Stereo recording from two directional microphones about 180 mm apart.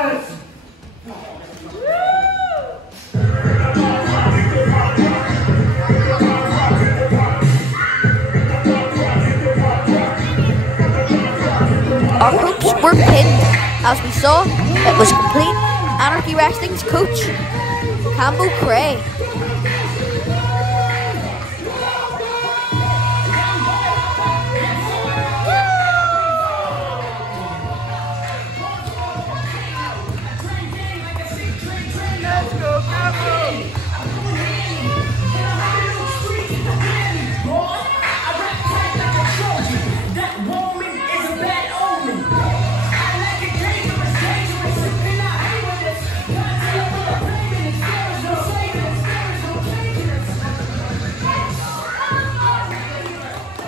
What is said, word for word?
Our ropes were pinned, as we saw. It was complete Anarchy Wrestling's coach, Campbell Cray.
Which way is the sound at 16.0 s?
Centre (ahead or behind).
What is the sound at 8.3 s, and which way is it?
Music, 50° left (ahead or behind).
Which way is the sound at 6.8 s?
45° left (ahead or behind).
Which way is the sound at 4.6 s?
55° left (ahead or behind).